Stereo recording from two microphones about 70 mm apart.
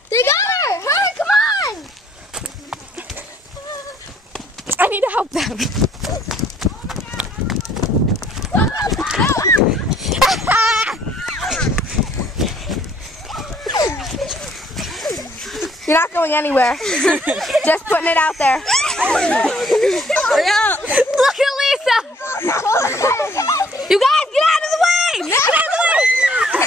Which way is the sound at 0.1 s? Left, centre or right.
Left.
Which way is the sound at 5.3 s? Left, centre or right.
Centre.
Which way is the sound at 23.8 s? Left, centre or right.
Centre.